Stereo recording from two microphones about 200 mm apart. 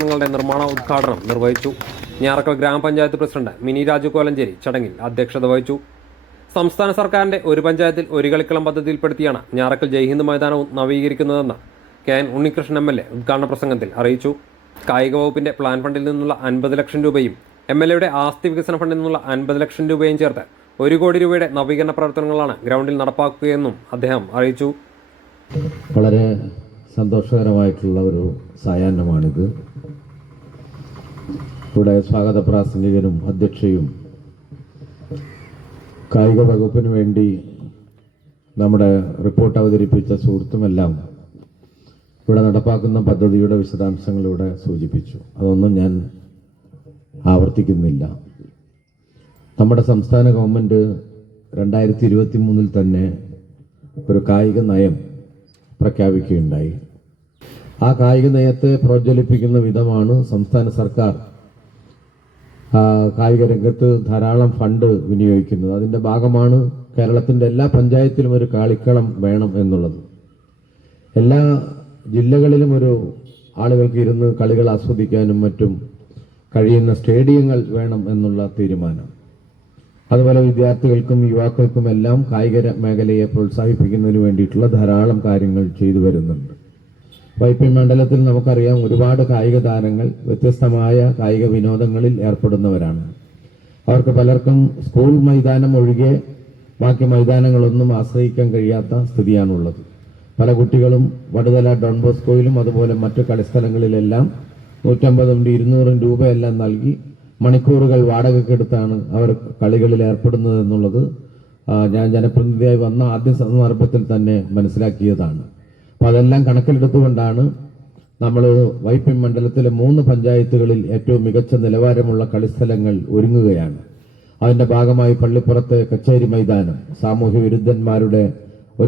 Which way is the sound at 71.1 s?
40° left (ahead or behind).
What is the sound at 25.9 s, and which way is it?
A man's voice, 40° left (ahead or behind).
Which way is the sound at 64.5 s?
40° left (ahead or behind).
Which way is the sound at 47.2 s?
40° left (ahead or behind).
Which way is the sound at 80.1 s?
40° left (ahead or behind).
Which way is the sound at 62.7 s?
40° left (ahead or behind).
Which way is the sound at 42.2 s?
40° left (ahead or behind).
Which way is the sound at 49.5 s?
40° left (ahead or behind).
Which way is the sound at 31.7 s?
40° left (ahead or behind).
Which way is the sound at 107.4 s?
40° left (ahead or behind).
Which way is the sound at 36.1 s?
40° left (ahead or behind).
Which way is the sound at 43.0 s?
40° left (ahead or behind).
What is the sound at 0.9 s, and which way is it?
Speech, centre (ahead or behind).